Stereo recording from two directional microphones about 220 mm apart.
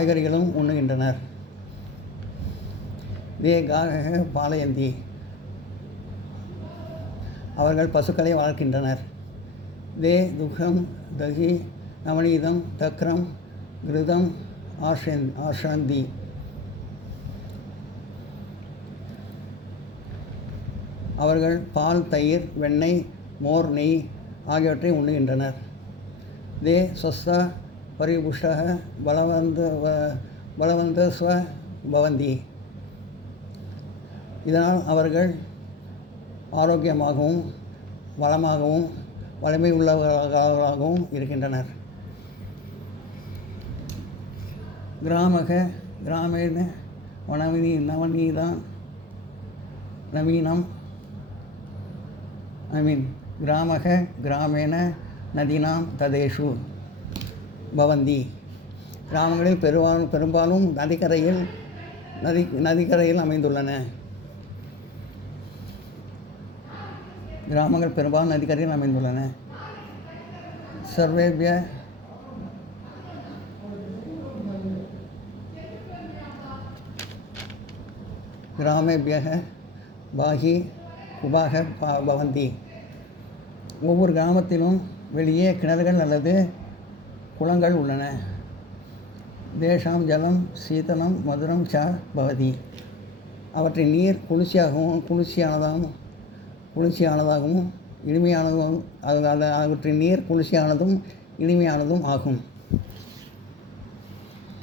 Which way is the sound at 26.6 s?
50° left (ahead or behind).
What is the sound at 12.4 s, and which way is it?
A man's voice, 55° left (ahead or behind).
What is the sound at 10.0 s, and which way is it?
A man's voice, 55° left (ahead or behind).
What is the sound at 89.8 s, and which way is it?
Speech, 50° left (ahead or behind).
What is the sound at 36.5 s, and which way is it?
A man's voice, 55° left (ahead or behind).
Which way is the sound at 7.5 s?
55° left (ahead or behind).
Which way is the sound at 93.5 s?
55° left (ahead or behind).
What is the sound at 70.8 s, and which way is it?
A man's voice, 50° left (ahead or behind).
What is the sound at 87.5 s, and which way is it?
Speech, 45° left (ahead or behind).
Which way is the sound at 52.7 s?
45° left (ahead or behind).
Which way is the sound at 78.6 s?
55° left (ahead or behind).